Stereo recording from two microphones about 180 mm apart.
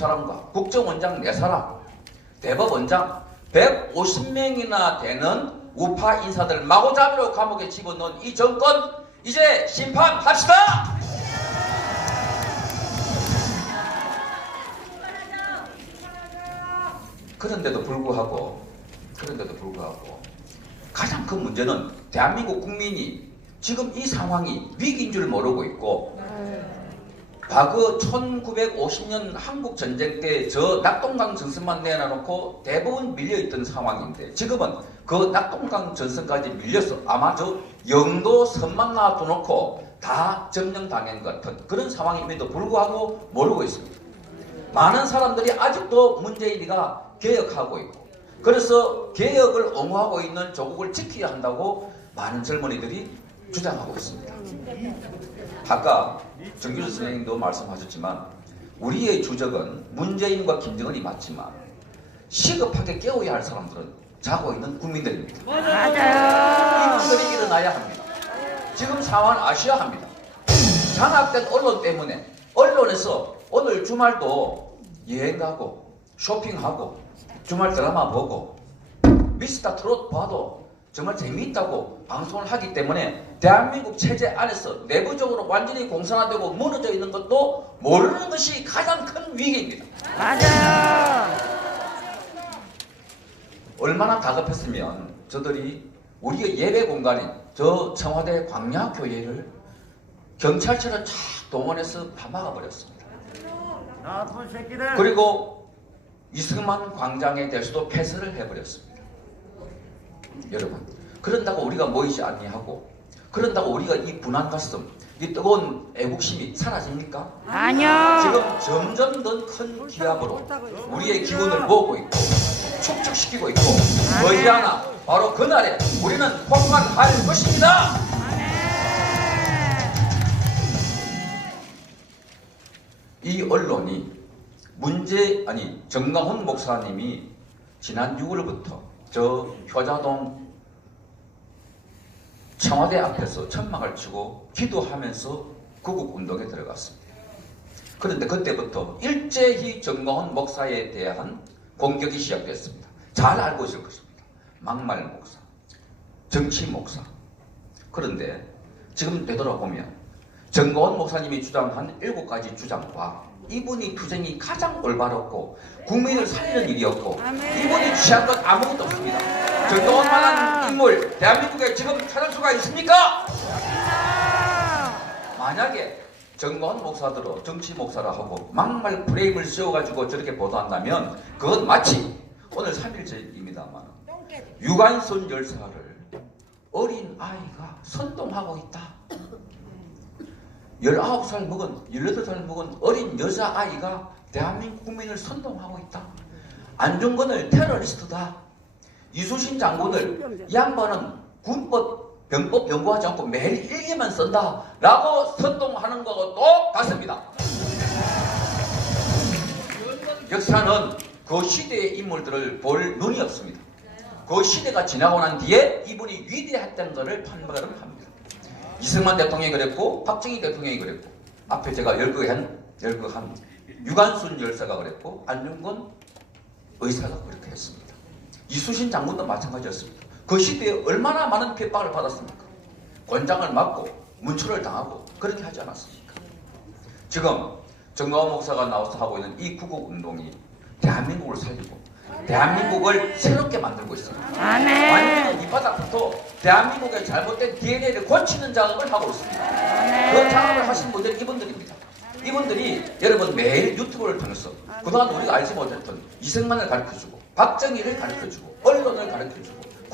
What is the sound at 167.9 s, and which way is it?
A man's voice, 15° left (ahead or behind).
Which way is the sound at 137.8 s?
15° left (ahead or behind).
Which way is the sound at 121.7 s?
15° left (ahead or behind).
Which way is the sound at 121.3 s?
5° right (ahead or behind).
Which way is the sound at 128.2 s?
5° right (ahead or behind).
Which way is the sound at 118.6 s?
15° left (ahead or behind).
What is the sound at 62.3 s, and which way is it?
A man's voice, 15° left (ahead or behind).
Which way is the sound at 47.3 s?
15° left (ahead or behind).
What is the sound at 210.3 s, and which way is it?
A man's voice, 10° left (ahead or behind).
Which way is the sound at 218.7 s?
15° left (ahead or behind).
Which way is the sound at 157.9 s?
10° left (ahead or behind).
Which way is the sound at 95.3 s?
15° left (ahead or behind).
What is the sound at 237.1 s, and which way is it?
Speech, 15° left (ahead or behind).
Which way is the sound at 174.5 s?
5° right (ahead or behind).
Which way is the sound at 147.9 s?
15° left (ahead or behind).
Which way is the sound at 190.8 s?
15° left (ahead or behind).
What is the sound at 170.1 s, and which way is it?
Speech, 5° right (ahead or behind).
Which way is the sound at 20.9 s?
15° left (ahead or behind).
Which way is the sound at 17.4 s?
15° left (ahead or behind).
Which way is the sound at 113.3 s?
15° left (ahead or behind).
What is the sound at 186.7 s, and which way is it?
A man's voice, 15° left (ahead or behind).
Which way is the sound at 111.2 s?
15° left (ahead or behind).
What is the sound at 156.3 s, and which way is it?
A man's voice, 10° left (ahead or behind).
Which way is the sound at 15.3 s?
70° right (ahead or behind).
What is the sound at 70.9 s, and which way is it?
Speech, 10° left (ahead or behind).